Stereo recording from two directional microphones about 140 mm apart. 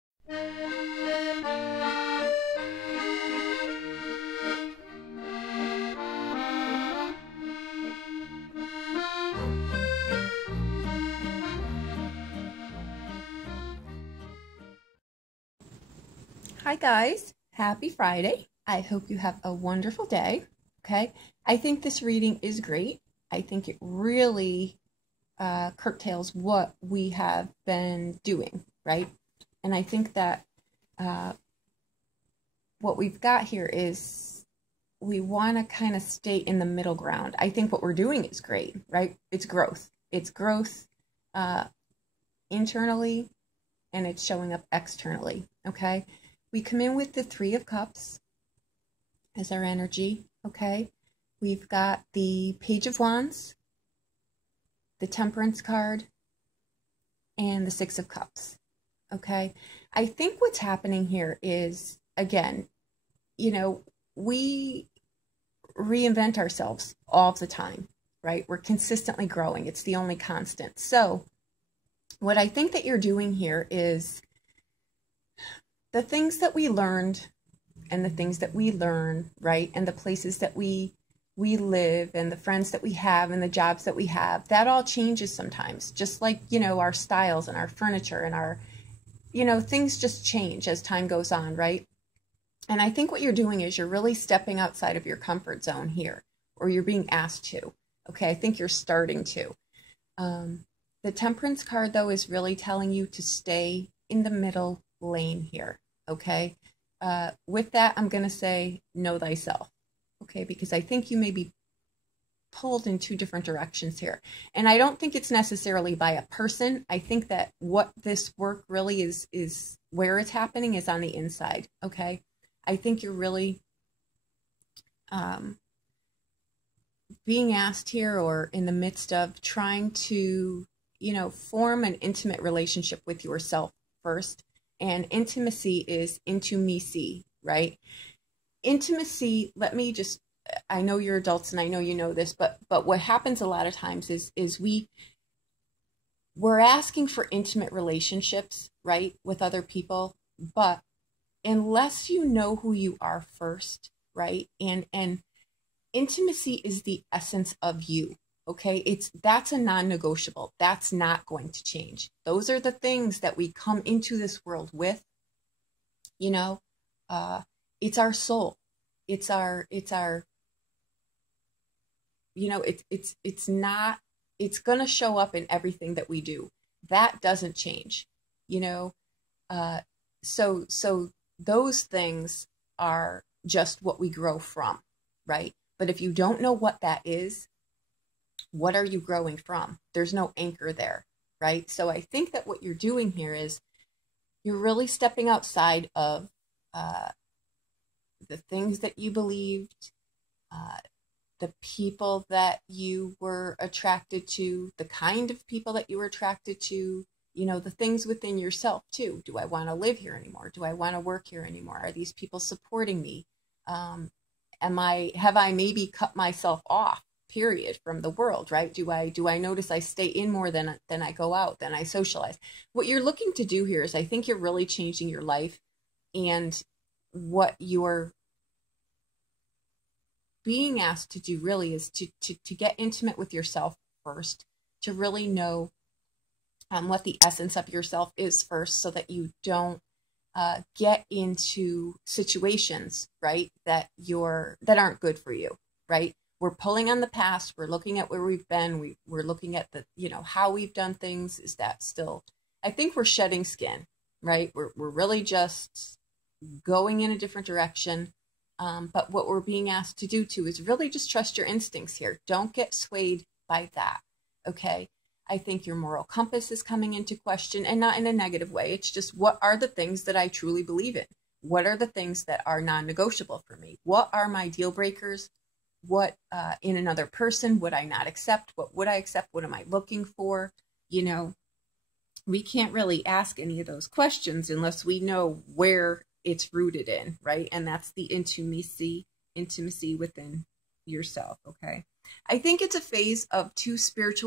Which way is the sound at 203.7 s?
30° left (ahead or behind).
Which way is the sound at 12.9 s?
Centre (ahead or behind).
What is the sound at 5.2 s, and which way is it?
Music, centre (ahead or behind).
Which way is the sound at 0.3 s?
Centre (ahead or behind).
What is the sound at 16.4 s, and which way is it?
A woman's voice, 15° left (ahead or behind).